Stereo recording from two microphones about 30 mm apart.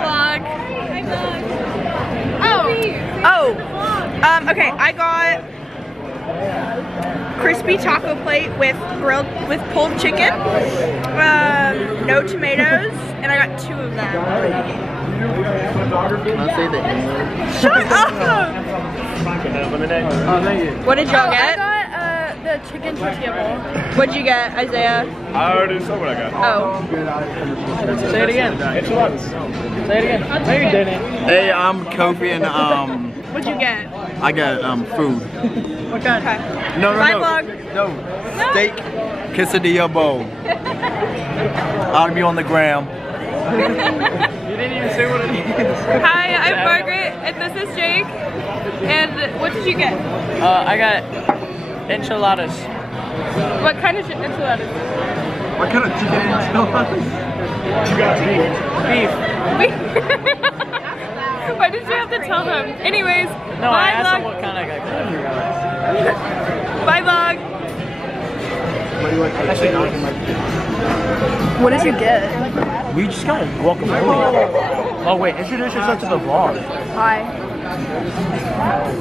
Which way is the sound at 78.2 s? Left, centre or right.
Centre.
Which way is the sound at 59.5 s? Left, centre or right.
Centre.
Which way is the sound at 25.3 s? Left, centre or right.
Centre.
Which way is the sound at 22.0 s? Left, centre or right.
Centre.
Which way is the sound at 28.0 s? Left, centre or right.
Centre.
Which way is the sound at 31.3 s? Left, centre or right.
Right.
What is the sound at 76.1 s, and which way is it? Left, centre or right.
Speech, centre.